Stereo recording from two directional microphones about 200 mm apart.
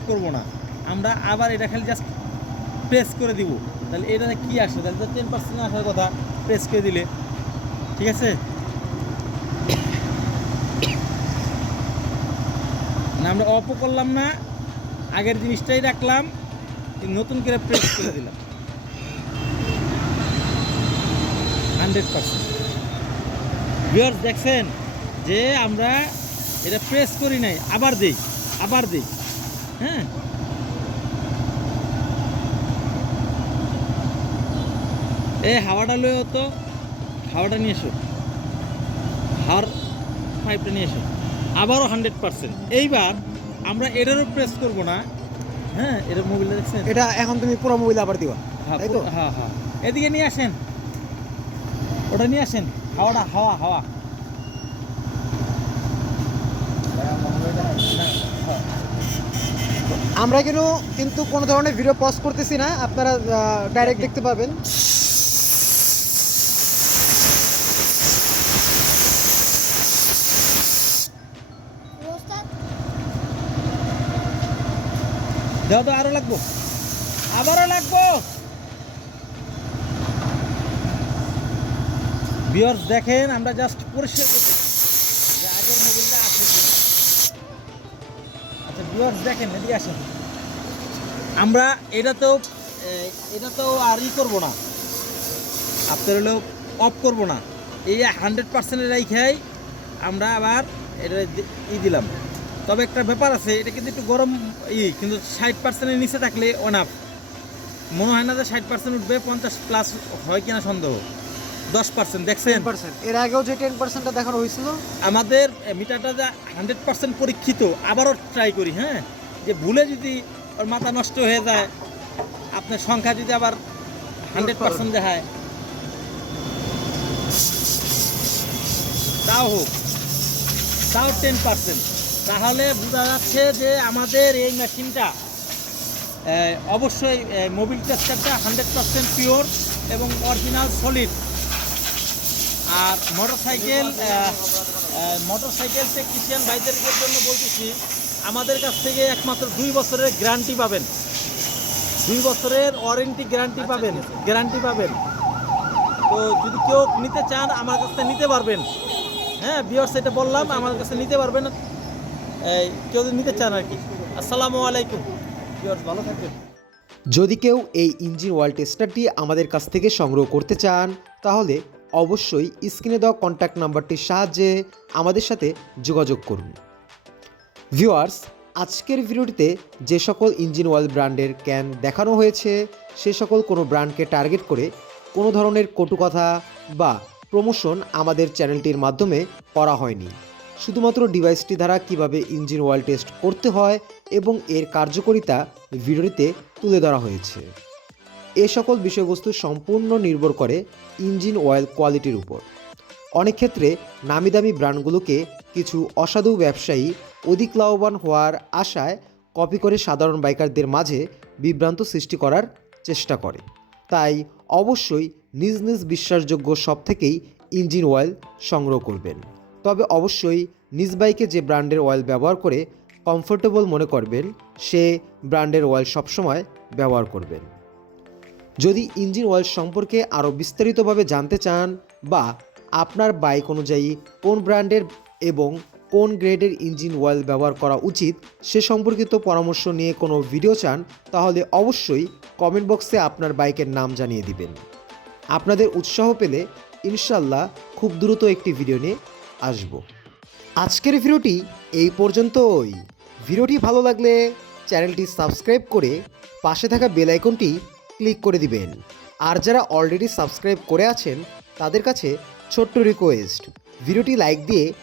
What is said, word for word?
করব না, আমরা আবার এটা খালি জাস্ট প্রেস করে দিব। তাহলে এটাতে কী আসবে? তাহলে টেন পার্সেন্ট আসার কথা প্রেস করে দিলে, ঠিক আছে? না আমরা অফও করলাম না, আগের জিনিসটাই রাখলাম, নতুন করে প্রেস করে দিলাম হান্ড্রেড পার্সেন্ট। ভিউয়ার্স দেখছেন যে আমরা এটা প্রেস করি নাই, আবার দিই আবার দিই হ্যাঁ। এ হাওয়াটা লইও তো, হাওয়াটা নিয়ে এসো, হাওয়ার পাইপটা নিয়ে এসো। আবারও হান্ড্রেড পার্সেন্ট। এইবার আমরা এটারও প্রেস করব না হ্যাঁ। এটা মোবাইলটা দেখছেন, এটা এখন তুমি পুরো মোবাইল আবার দিবা, তাই তো? হ্যাঁ হ্যাঁ, এদিকে নিয়ে আসেন, ওটা নিয়ে আসেন, হাওয়াটা হাওয়া হাওয়া আমরা কিন্তু কিন্তু কোনো ধরনের ভিডিও পজ করতেছি না, আপনারা ডাইরেক্ট দেখতে পাবেন। দাও তো, আরো লাগবো, আবারও লাগবো। ভিউয়ার্স দেখেন আমরা জাস্ট পরিষ্কার করছি যে আগের মোবাইলটা আছে কিনা। আচ্ছা ভিউয়ার্স দেখেন, এদিকে আসেন, আমরা এটাতেও এটাতেও আর ই করবো না, আপনার হলেও অফ করবো না, এই হান্ড্রেড পার্সেন্টের রাইখাই আমরা আবার এটা ই দিলাম। তবে একটা ব্যাপার আছে, এটা কিন্তু একটু গরম ই, কিন্তু ষাট পার্সেন্টের নিচে থাকলে অনাফ। মনে হয় না যে ষাট পার্সেন্ট উঠবে, পঞ্চাশ প্লাস হয় কিনা সন্দেহ। দশ পার্সেন্ট দেখছেন, এর আগেও যে টেন পার্সেন্টটা দেখানো হয়েছিল। আমাদের মিটারটা যে হান্ড্রেড পার্সেন্ট পরীক্ষিত, আবারও ট্রাই করি হ্যাঁ, যে ভুলে যদি ওর মাথা নষ্ট হয়ে যায়, আপনার সংখ্যা যদি আবার হান্ড্রেড পার্সেন্ট দেখায় তাও হোক, তাও টেন পার্সেন্ট, তাহলে বোঝা যাচ্ছে যে আমাদের এই মেশিনটা অবশ্যই মোবিল টেস্টারটা হান্ড্রেড পার্সেন্ট পিওর এবং অরিজিনাল সলিড। আর মোটরসাইকেল মোটরসাইকেল টেকনিশিয়ান ভাইদের জন্য বলতেছি, আমাদের কাছ থেকে একমাত্র দুই বছরের গ্যারান্টি পাবেন, দুই বছরের ওয়ারেন্টি গ্যারান্টি পাবেন, গ্যারান্টি পাবেন। তো যদি কেউ নিতে চান আমার কাছ থেকে নিতে পারবেন হ্যাঁ। ভিউয়ার্স এটা বললাম, আমার কাছে নিতে পারবেন এই কেউ যদি নিতে চান আর কি। আসসালামু আলাইকুম ভিউয়ার্স, ভালো থাকবেন। যদি কেউ এই ইঞ্জিন অয়েল টেস্টারটি আমাদের কাছ থেকে সংগ্রহ করতে চান তাহলে অবশ্যই স্ক্রিনে দেওয়া কন্ট্যাক্ট নাম্বারটির সাহায্যে আমাদের সাথে যোগাযোগ করুন। ভিউয়ার্স আজকের ভিডিওটিতে যে সকল ইঞ্জিন অয়েল ব্র্যান্ডের ক্যান দেখানো হয়েছে সে সকল কোনো ব্র্যান্ডকে টার্গেট করে কোনো ধরনের কটু কথা বা প্রমোশন আমাদের চ্যানেলটির মাধ্যমে করা হয়নি। শুধুমাত্র ডিভাইসটি দ্বারা কিভাবে ইঞ্জিন অয়েল টেস্ট করতে হয় এবং এর কার্যকারিতা ভিডিওটিতে তুলে ধরা হয়েছে। এ সকল বিষয়বস্তু সম্পূর্ণ নির্ভর করে ইঞ্জিন অয়েল কোয়ালিটির উপর। অনেক ক্ষেত্রে নামি দামি ব্র্যান্ডগুলোকে কিছু অসাধু ব্যবসায়ী অধিক লাভবান হওয়ার আশায় কপি করে সাধারণ বাইকারদের মাঝে বিভ্রান্ত সৃষ্টি করার চেষ্টা করে। তাই অবশ্যই নিজ নিজ বিশ্বাসযোগ্য সব থেকেই ইঞ্জিন অয়েল সংগ্রহ করবেন। তবে অবশ্যই নিজ বাইকে যে ব্র্যান্ডের অয়েল ব্যবহার করে কমফোর্টেবল মনে করবেন সে ব্র্যান্ডের অয়েল সবসময় ব্যবহার করবেন। যদি ইঞ্জিন অয়েল সম্পর্কে আরও বিস্তারিতভাবে জানতে চান বা আপনার বাইক অনুযায়ী কোন ব্র্যান্ডের এবং কোন গ্রেডের ইঞ্জিন অয়েল ব্যবহার করা উচিত সে সম্পর্কিত পরামর্শ নিয়ে কোনো ভিডিও চান তাহলে অবশ্যই কমেন্ট বক্সে আপনার বাইকের নাম জানিয়ে দিবেন। আপনাদের উৎসাহ পেলে ইনশাল্লাহ খুব দ্রুত একটি ভিডিও নিয়ে আসব। আজকের ভিডিওটি এই পর্যন্তই। ভিডিওটি ভালো লাগলে চ্যানেলটি সাবস্ক্রাইব করে পাশে থাকা বেল আইকনটি ক্লিক করে দিবেন। আর যারা অলরেডি সাবস্ক্রাইব করে আছেন তাদের কাছে ছোট্ট রিকোয়েস্ট, ভিডিওটি লাইক দিয়ে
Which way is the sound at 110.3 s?
60° left (ahead or behind).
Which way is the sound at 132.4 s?
55° left (ahead or behind).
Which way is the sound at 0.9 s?
65° left (ahead or behind).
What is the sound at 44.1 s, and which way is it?
Speech, 60° left (ahead or behind).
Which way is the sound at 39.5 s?
55° left (ahead or behind).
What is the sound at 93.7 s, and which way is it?
Speech, 35° left (ahead or behind).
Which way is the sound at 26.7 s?
55° left (ahead or behind).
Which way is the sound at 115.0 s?
55° left (ahead or behind).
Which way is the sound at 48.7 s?
60° left (ahead or behind).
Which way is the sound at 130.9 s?
50° left (ahead or behind).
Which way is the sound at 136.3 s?
50° left (ahead or behind).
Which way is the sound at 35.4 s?
50° left (ahead or behind).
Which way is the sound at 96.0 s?
55° left (ahead or behind).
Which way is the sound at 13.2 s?
65° left (ahead or behind).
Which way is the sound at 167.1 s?
35° right (ahead or behind).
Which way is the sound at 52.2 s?
55° left (ahead or behind).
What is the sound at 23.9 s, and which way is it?
Speech, 50° left (ahead or behind).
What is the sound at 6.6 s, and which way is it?
Speech, 60° left (ahead or behind).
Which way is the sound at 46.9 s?
Centre (ahead or behind).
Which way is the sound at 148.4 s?
10° left (ahead or behind).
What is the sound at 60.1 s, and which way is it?
Speech, 5° left (ahead or behind).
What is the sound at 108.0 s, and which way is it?
Speech, 60° left (ahead or behind).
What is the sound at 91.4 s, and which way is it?
Speech, 60° left (ahead or behind).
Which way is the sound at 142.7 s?
55° left (ahead or behind).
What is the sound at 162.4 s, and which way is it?
Speech, 30° left (ahead or behind).